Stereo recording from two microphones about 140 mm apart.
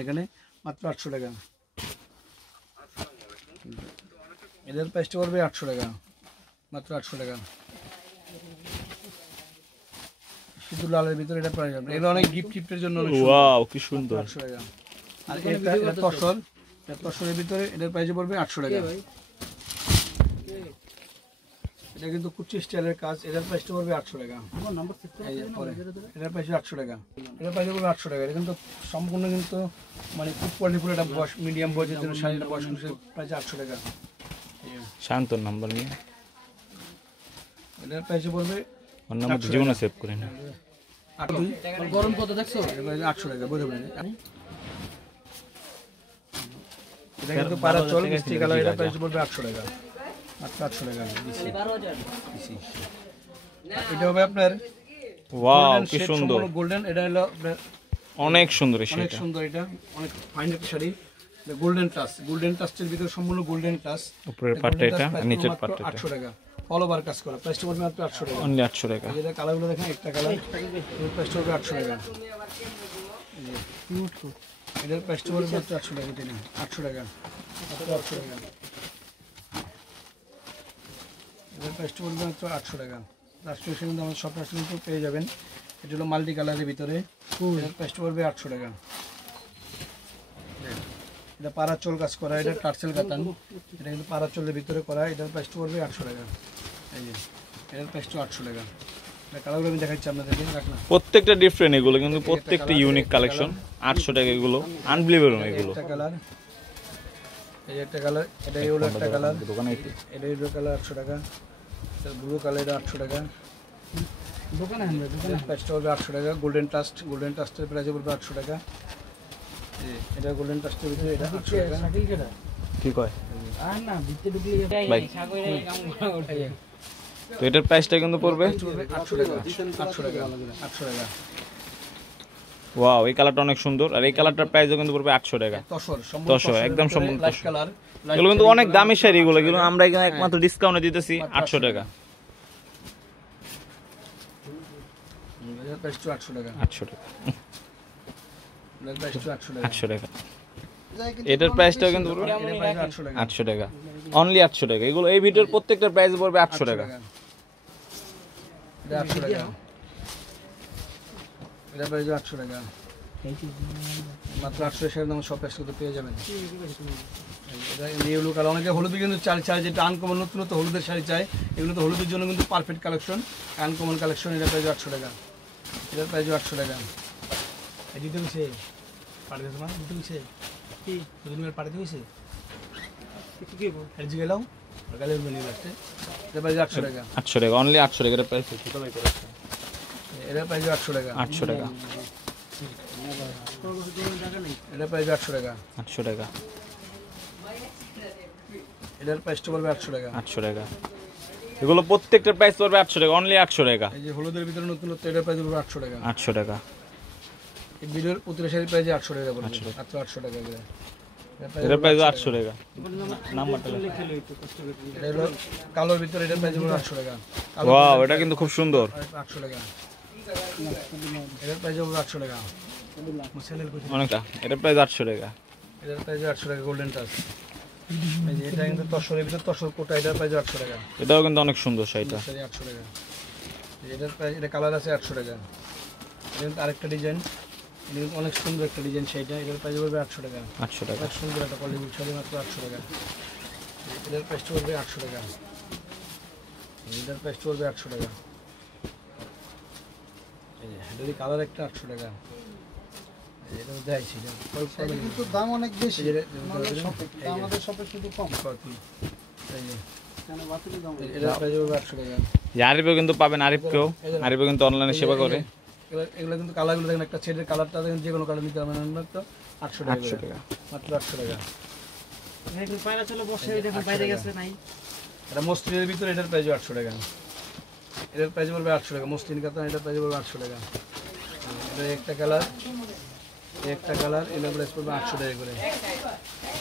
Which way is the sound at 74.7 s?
Centre (ahead or behind).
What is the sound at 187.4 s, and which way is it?
Speech, 20° right (ahead or behind).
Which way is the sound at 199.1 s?
Centre (ahead or behind).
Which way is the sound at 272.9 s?
80° left.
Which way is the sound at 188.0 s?
35° right (ahead or behind).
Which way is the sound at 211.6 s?
5° right (ahead or behind).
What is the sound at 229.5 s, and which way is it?
Speech, 10° right (ahead or behind).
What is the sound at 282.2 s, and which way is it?
Speech, 5° right (ahead or behind).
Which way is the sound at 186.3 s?
5° right (ahead or behind).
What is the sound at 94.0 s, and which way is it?
Speech, 5° right (ahead or behind).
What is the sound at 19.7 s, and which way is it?
Crumpling, 5° right (ahead or behind).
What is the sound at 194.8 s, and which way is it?
Speech, centre (ahead or behind).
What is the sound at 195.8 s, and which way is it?
Speech, 20° right (ahead or behind).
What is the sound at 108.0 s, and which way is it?
Speech, 10° right (ahead or behind).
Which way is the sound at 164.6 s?
Centre (ahead or behind).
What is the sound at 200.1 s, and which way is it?
Speech, 15° right (ahead or behind).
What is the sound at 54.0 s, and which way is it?
Speech, 5° right (ahead or behind).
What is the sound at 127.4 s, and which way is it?
A man's voice, 5° right (ahead or behind).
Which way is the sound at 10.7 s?
Centre (ahead or behind).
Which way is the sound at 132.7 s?
20° right (ahead or behind).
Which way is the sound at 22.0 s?
5° right (ahead or behind).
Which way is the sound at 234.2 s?
10° right (ahead or behind).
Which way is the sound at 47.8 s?
5° left (ahead or behind).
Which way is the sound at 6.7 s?
5° left (ahead or behind).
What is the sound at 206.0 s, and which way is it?
Speech, 15° right (ahead or behind).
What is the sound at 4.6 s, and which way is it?
Speech, 5° right (ahead or behind).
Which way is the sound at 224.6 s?
10° right (ahead or behind).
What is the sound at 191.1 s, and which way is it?
Speech, 15° right (ahead or behind).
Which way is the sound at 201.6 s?
20° right (ahead or behind).